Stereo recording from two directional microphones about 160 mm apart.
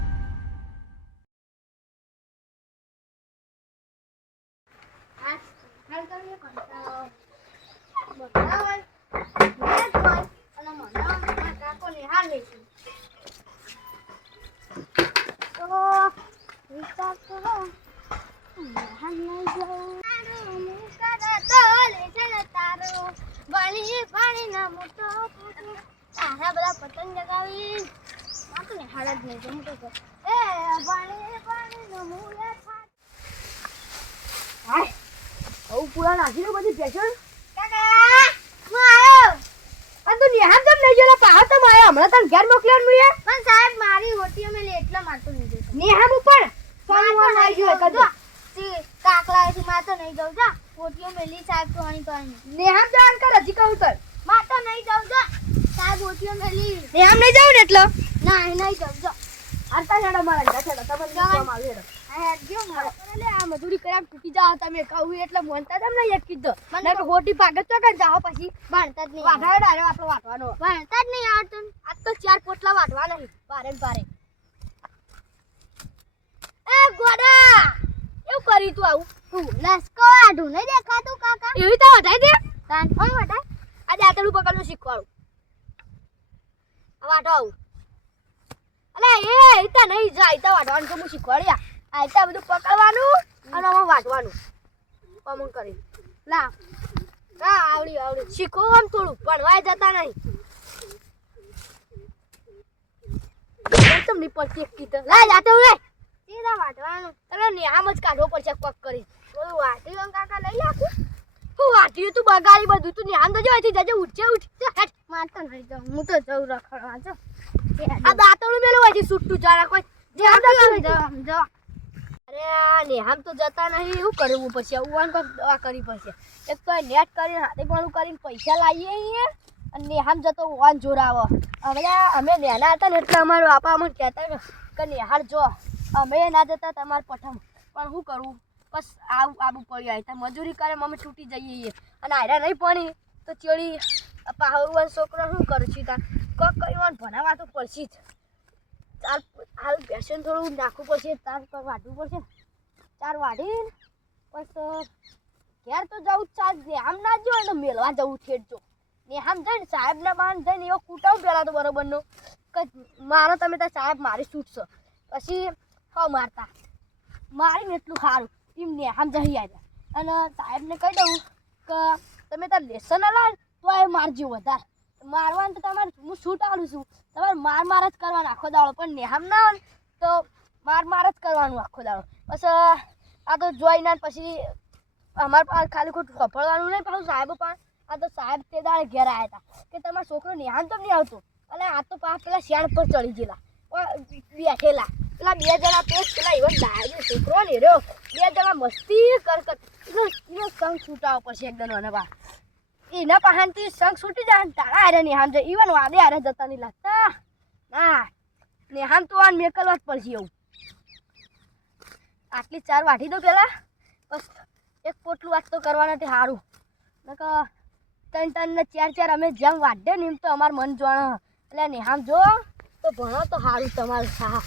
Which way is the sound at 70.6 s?
Centre (ahead or behind).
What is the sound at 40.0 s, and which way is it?
Speech, 60° right (ahead or behind).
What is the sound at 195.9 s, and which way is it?
Speech, 65° right (ahead or behind).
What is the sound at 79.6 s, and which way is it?
A child's voice, 20° right (ahead or behind).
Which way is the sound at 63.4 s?
35° right (ahead or behind).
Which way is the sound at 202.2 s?
40° right (ahead or behind).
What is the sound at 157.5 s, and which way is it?
Speech, 25° right (ahead or behind).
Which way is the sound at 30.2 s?
35° right (ahead or behind).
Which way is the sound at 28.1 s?
Centre (ahead or behind).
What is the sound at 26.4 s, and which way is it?
Speech, 35° right (ahead or behind).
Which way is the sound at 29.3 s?
Centre (ahead or behind).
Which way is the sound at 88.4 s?
35° right (ahead or behind).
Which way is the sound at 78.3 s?
35° right (ahead or behind).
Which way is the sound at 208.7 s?
30° right (ahead or behind).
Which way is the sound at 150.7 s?
20° right (ahead or behind).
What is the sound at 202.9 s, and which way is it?
Speech, 45° right (ahead or behind).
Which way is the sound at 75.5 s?
30° right (ahead or behind).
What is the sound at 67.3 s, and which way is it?
Speech, 45° right (ahead or behind).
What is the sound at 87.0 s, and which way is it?
Speech, 35° right (ahead or behind).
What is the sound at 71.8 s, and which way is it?
Speech, 35° right (ahead or behind).